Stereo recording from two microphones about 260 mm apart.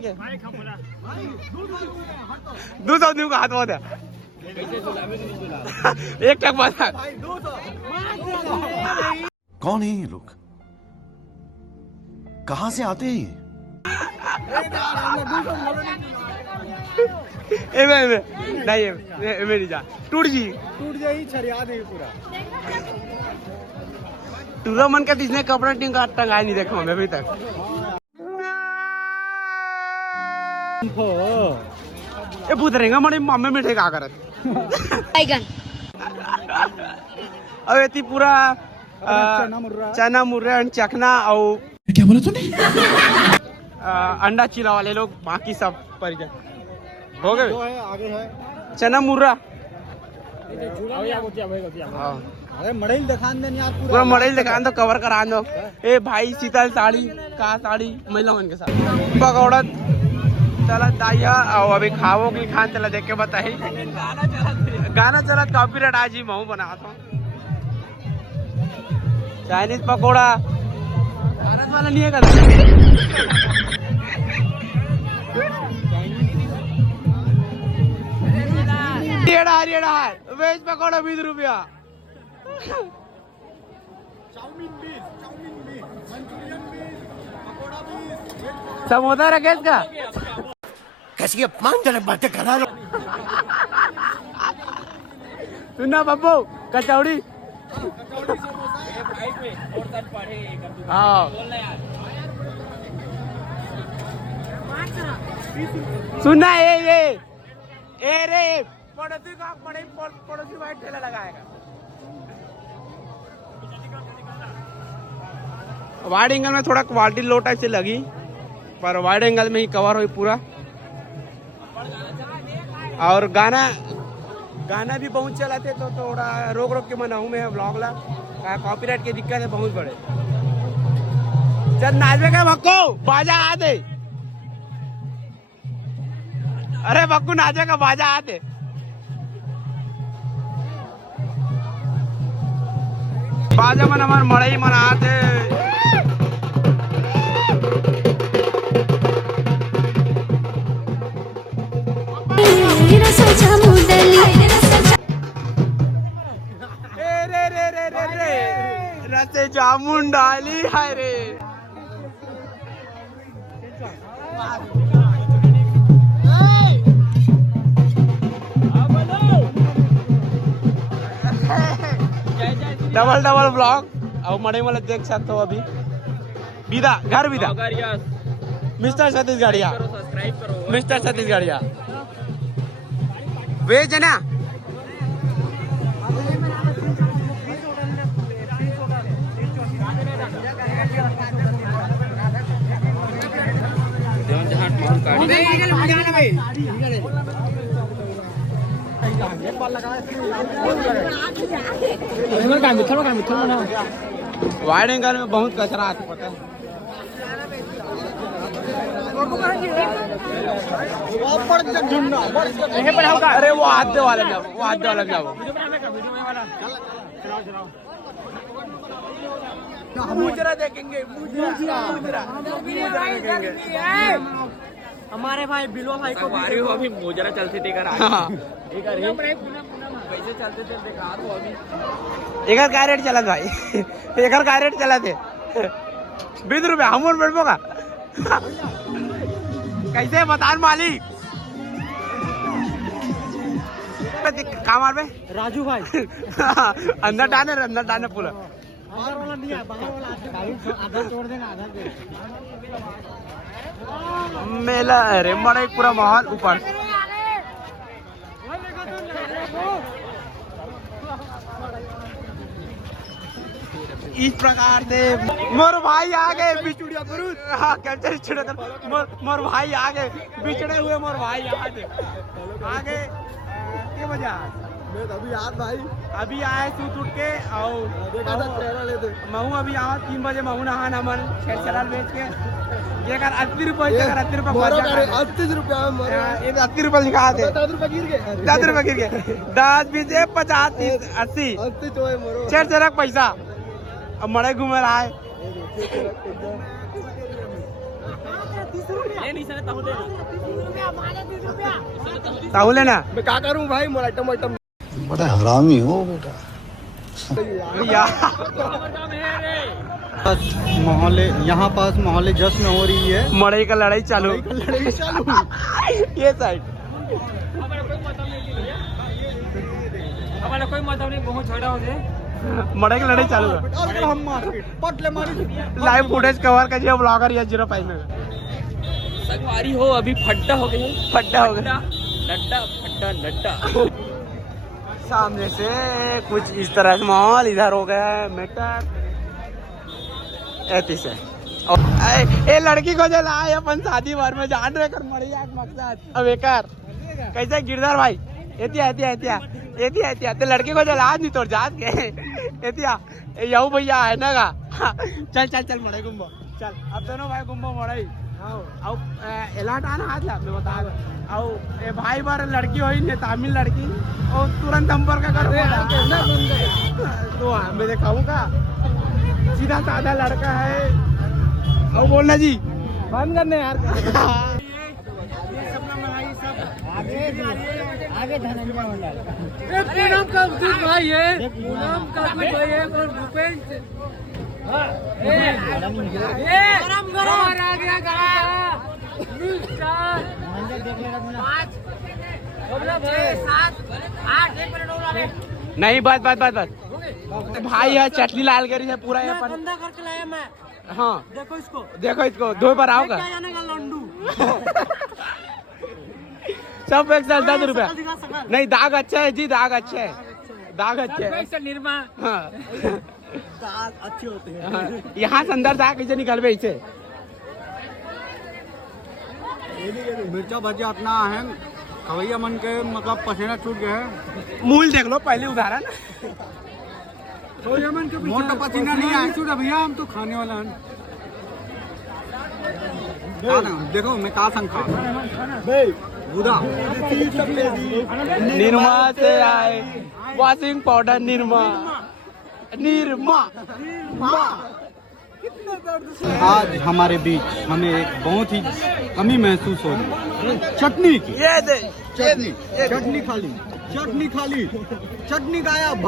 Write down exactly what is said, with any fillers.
दूध देऊ का हात मध्ये एक टाक बसा कौन है ये लोग कहाँ से आते हैं ए मैं नहीं ए मेरी जा टूट जी टूट जाई छरिया दे पूरा टूरा मन का इसने कपड़ा टिंग का टंगा नहीं देखा मैं अभी तक ए पुतरेगा मने मम्मी मिठे का करत बैगन अबे ती पूरा चना मुर्रा और चखना और क्या बोला तूने अंडा चिला वाले लोग बाकी सब पर गए हो गए है आगे है चना मुर्रा अरे मड़ेल दिखान देन यार पूरा मड़ेल दिखान दो कवर करा दो ए भाई शीतल साड़ी का साड़ी महिला मन के साथ पकौड़ा चला दाइया और अभी खावो की खान चला देख के बताई गाना चला कॉपीराइट आज ही मैं बना था चाइनीज पकौड़ा भारत वाला नहीं है का रेड़ा रेड़ा वेज पकौड़ा बीस रुपया चाउमीन बीस चाउमीन बीस मंचूरियन बीस पकौड़ा बीस समोसा रखे इसका कैसी अपमानजनक बातें करा लो सुनना बब्बू कचौड़ी हाँ सुनना ये ये ए रे पड़ोसी का पड़े पड़ोसी वाइट ठेला लगाएगा वाइड एंगल में थोड़ा क्वालिटी लो टाइप से लगी पर वाइड एंगल में ही कवर हुई पूरा और गाना गाना भी बहुत चला थे तो थोड़ा रोक रोक के मनाऊँ मैं ब्लॉग ला कॉपीराइट की दिक्कत है बहुत बड़े चल नाचवे का भक्को बाजा आते अरे भक्कू नाचे का बाजा आते बाजा मन हमारे मड़ई मनाते रे रे रे रे रे रसे जामुन डाली है रे डबल डबल ब्लॉग और मड़े वाले देख सकते हो अभी विदा घर विदा मिस्टर सतीश गाड़िया मिस्टर सतीश गाड़िया वेज है ना वाइड एंगल में बहुत कचरा आता पता है अरे वो आधे वाले ना वो आधे वाला क्या वो मुजरा देखेंगे मुजरा मुजरा देखेंगे हमारे भाई बिलो भाई को भी अभी मुजरा चलती थी कर एक कैसे चलते थे बेकार हो अभी एक का रेट चला भाई एक का रेट चला थे बीस रुपए हम बैठो का कैसे बता मालिक काम मार राजू भाई अंदर डाले अंदर डाले पूरा अंदर वाला नहीं है बाहर वाला आधा छोड़ देना आधा मेला अरे मरा एक पूरा माहौल ऊपर इस प्रकार से मोर भाई आ गए बिचुड़िया पुरुष हाँ कैप्चर छुड़ा कर मोर मोर भाई आ गए बिछड़े हुए मोर भाई आ गए आगे के बजा मैं तो अभी याद भाई अभी आए सूत उठ के आओ देखा था चेहरा लेते महू अभी आवा तीन बजे महू नहा ना मन छेड़ छलाल बेच के ये कर अस्सी रुपए ये कर अस्सी रुपए अस्सी रुपए ये अस्सी रुपए लिखा दे दस रुपए गिर गए दस रुपए गिर गए दस बीस पचास तीस अस्सी अस्सी तो है मोरो छेड़ छलाल पैसा अब मड़े घूमे रहा है ताहू लेना मैं क्या करूं भाई मोरा टमाटर बड़ा हरामी हो बेटा मोहल्ले यहाँ पास मोहल्ले जश्न हो रही है मड़ई का लड़ाई चालू लड़ाई चालू ये साइड हमारा कोई मतलब नहीं बहुत छोटा हो जाए मड़ई की लड़ाई चालू है हम पटले मारी लाइव फुटेज कवर कर जो ब्लॉगर या जीरो फाइव में संगवारी हो अभी फड्डा हो गए फड्डा हो गया लड्डा फड्डा लड्डा सामने से कुछ इस तरह से माहौल इधर हो गया है मेटर ऐसी से ए लड़की को जो लाए अपन शादी भर में जान रहे कर मरिया मकसद अब बेकार कैसे गिरधर भाई एतिया एतिया एतिया एतिया एतिया ते लड़की को जो ला नहीं तो जात के एतिया यहू भैया है ना का चल चल चल मड़े गुम्बो चल अब दोनों भाई गुम्बो मड़ई आओ एलाटान हाथ ला मैं बता आओ ए भाई बार लड़की होई ने तमिल लड़की और तुरंत संपर्क कर तो मैं दिखाऊं का सीधा साधा लड़का है और बोलना जी बंद करने यार ये सब ना मलाई सब आगे आगे धनंजय मंडल पूनम का दूध भाई है पूनम का दूध भाई है और भूपेश गरम गरम आ गया पाँच सात आठ एक मिनट और नहीं बस बस बस बस भाई है चटनी लाल करी है पूरा ये पर धंधा करके लाया मैं हाँ देखो इसको देखो इसको दो बार आओगा सब एक साथ दस रुपया नहीं दाग अच्छा है जी दाग अच्छा है दाग अच्छा है निर्मा हाँ अच्छे होते हैं यहाँ से अंदर दाग कैसे निकल गए इसे मिर्चा भजिया अपना है खवैया मन के मतलब पसीना छूट गया है मूल देख लो पहले उदाहरण खवैया मन के मोटा पसीना नहीं आया छूटा भैया हम तो खाने वाला हैं देखो मैं कहा संखा निर्मा से आए वॉशिंग पाउडर निर्मा निर्मा आज हमारे बीच हमें एक बहुत ही कमी महसूस हो रही है चटनी की ये दे चटनी चटनी खाली चटनी खाली चटनी गायब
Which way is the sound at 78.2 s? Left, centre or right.
Centre.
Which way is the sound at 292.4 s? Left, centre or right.
Centre.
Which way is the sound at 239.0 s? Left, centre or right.
Centre.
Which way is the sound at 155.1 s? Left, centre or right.
Right.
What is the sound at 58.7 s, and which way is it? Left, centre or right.
Speech, centre.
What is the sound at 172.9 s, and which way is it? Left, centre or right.
A man's voice, centre.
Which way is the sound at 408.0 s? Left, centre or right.
Centre.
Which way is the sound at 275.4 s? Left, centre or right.
Centre.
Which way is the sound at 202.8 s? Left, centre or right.
Centre.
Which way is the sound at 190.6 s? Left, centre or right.
Left.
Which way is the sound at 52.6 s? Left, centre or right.
Left.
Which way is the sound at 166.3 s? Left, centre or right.
Centre.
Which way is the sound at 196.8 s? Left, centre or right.
Left.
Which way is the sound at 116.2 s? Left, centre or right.
Centre.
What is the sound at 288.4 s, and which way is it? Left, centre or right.
A man's voice, centre.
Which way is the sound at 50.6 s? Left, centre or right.
Left.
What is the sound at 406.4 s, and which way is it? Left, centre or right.
A man's voice, centre.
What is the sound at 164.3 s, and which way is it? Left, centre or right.
Music, centre.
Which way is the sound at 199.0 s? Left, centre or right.
Centre.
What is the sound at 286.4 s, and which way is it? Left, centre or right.
A man's voice, left.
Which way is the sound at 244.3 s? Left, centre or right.
Centre.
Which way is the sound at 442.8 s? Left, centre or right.
Centre.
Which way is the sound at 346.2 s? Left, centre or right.
Centre.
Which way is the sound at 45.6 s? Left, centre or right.
Centre.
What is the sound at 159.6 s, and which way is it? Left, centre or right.
A man's voice, centre.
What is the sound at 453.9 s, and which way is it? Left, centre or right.
Speech, centre.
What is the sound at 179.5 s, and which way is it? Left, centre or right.
A man's voice, centre.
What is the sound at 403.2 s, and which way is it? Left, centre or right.
A woman's voice, centre.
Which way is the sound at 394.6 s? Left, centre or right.
Centre.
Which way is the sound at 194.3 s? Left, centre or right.
Left.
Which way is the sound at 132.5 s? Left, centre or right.
Centre.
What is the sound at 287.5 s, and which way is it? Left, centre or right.
A man's voice, centre.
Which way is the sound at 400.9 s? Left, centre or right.
Centre.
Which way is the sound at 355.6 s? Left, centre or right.
Left.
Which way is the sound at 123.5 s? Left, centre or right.
Left.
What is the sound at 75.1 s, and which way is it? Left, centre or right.
Music, right.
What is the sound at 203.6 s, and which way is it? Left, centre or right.
Speech, centre.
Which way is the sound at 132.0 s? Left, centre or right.
Centre.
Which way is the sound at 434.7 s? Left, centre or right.
Centre.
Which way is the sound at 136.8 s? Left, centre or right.
Centre.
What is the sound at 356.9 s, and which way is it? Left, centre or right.
Speech, centre.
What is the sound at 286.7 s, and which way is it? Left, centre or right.
A man's voice, centre.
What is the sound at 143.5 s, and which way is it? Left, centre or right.
Music, centre.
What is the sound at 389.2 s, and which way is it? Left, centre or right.
Hubbub, centre.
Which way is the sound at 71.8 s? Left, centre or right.
Centre.